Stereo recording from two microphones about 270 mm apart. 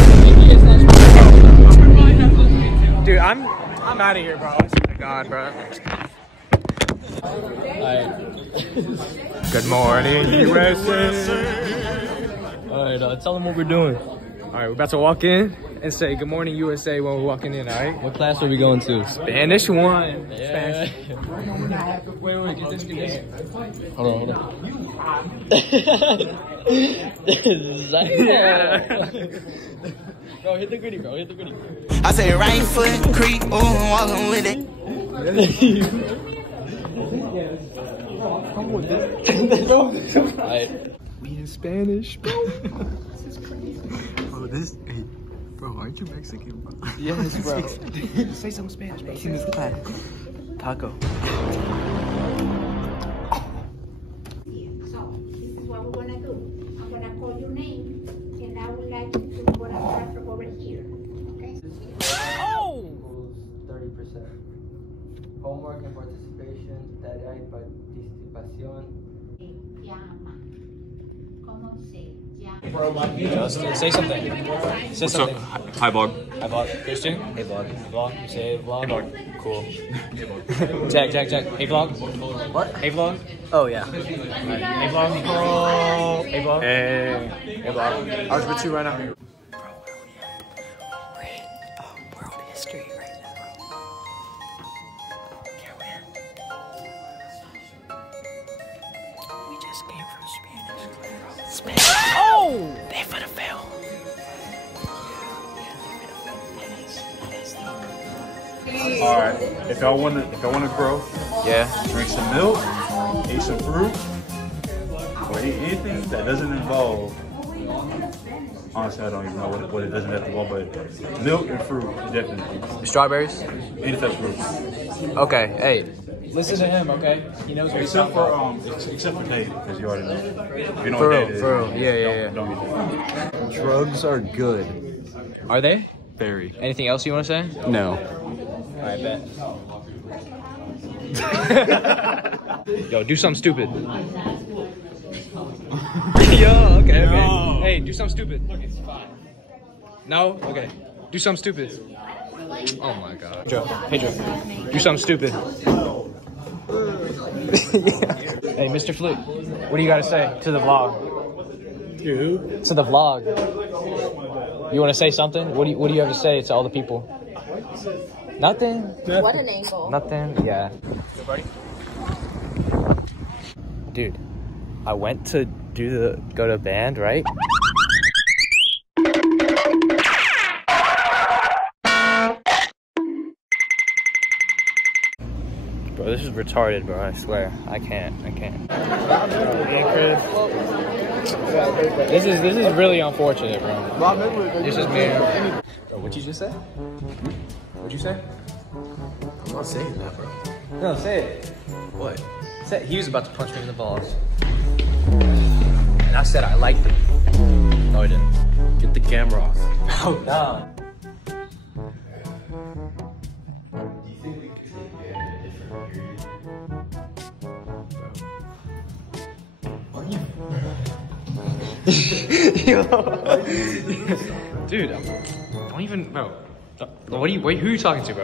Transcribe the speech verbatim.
Dude, I'm I'm out of here, bro. I swear to God, bro. Alright. Good morning, U S A. Alright, uh, tell them what we're doing. Alright, we're about to walk in and say good morning, U S A when we're walking in, alright? What class are we going to? Spanish one. Yeah. Spanish. Wait, wait, get this, get this. Hold on, hold on. Yeah. Bro, hit the gritty, bro, hit the gritty. I say right foot, creep, ooh, walking with it. Come with it. Alright. We in Spanish, bro. This is crazy. Bro, this, hey, bro, aren't you Mexican, bro? Yes, bro. Say some Spanish, bro. In this class. Taco. So, this is what we're gonna do. I'm gonna call your name, and I would like you to put a marker over here. Okay? Oh! thirty percent. Homework and participation, tarea y participación. Llama. ¿Cómo se llama? Justin, say something. Say What's something. Up? Hi, Vlog. Hi, Vlog. Christian? Hey, Vlog. Vlog. You say Vlog? Hey, Vlog. Cool. Hey, Vlog. Jack, Jack, Jack. Hey, Vlog. What? Hey, Vlog. Oh, yeah. Right. Hey, Vlog. Oh. Hey, Vlog. Hey. Hey, Vlog. I was with you right now. Bro, where are we at? We're in oh, world history right now, bro. Can't win. We just came from Spanish class. Spanish. Oh! They finna fail. All right. If y'all want to, if y'all want to grow, yeah, drink some milk, eat some fruit, or eat anything that doesn't involve. Honestly, I don't even know what it, what it doesn't have to involve, but milk and fruit definitely. Strawberries. Any type of fruit. Okay. Hey, listen to him. Okay. He knows what except he's for um, except for dating, because you already know. If you know for real, for real. Yeah, yeah, yeah. Don't, don't get that. Drugs are good. Are they? Very. Anything else you want to say? No. All right, bet. Yo, do something stupid. Yo, okay, okay. No. Hey, do something stupid. No? Okay. Do something stupid. Oh my God. Joe, hey Joe. Do something stupid. Yeah. Hey, Mister Flip, what do you got to say to the vlog? To who? To the vlog. You want to say something? What do you, what do you have to say to all the people? Nothing? What an angle. Nothing? Yeah. Good, buddy? Dude, I went to do the, go to band, right? Bro, this is retarded, bro, I swear. I can't, I can't. This is, this is really unfortunate, bro. This is me. Bro, what'd you just say? What'd you say? I'm not saying that, bro. No, say it. What? Say it. He was about to punch me in the balls. And I said I liked him. No, I didn't. Get the camera off. Oh, no. Do you think we could take band in a different period? Bro. Are you? Yo. Dude, don't even, bro. What are you, wait, who are you talking to, bro?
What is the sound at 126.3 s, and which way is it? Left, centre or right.
A man's voice, left.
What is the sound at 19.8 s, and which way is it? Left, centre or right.
Speech, centre.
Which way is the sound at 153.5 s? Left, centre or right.
Centre.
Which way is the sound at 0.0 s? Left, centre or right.
Centre.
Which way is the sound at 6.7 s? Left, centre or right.
Centre.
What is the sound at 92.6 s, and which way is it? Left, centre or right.
Music, centre.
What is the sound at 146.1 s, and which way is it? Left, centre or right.
Speech, centre.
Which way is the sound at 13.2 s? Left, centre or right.
Centre.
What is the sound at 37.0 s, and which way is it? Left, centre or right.
Speech, centre.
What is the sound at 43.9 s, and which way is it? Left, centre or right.
Mechanisms, centre.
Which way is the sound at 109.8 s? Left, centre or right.
Centre.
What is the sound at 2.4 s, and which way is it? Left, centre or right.
Music, left.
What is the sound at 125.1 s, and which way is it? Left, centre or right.
A man's voice, centre.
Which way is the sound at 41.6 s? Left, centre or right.
Centre.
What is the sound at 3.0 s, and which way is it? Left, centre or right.
Music, centre.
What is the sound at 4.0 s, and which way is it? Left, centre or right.
Speech, centre.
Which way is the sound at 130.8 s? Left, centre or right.
Centre.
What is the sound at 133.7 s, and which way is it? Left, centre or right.
Speech, right.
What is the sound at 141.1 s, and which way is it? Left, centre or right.
Speech, centre.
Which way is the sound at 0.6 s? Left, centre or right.
Centre.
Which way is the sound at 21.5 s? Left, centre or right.
Centre.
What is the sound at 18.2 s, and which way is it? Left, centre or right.
A man's voice, centre.